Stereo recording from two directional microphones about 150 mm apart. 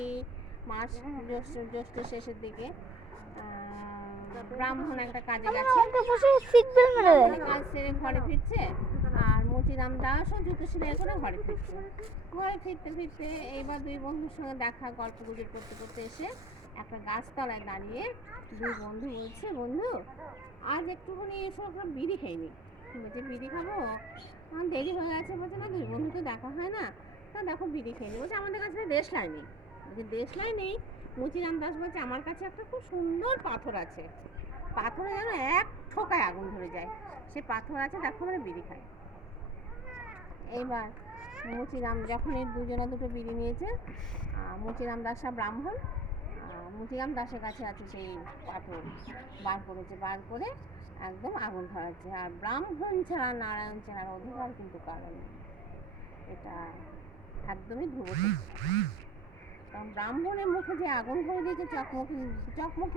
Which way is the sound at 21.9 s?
35° left (ahead or behind).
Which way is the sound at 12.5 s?
40° left (ahead or behind).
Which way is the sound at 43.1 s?
20° left (ahead or behind).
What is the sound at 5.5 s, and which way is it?
Speech, 5° left (ahead or behind).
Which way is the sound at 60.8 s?
25° left (ahead or behind).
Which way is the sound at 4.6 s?
35° left (ahead or behind).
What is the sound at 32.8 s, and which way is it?
A woman's voice, 40° left (ahead or behind).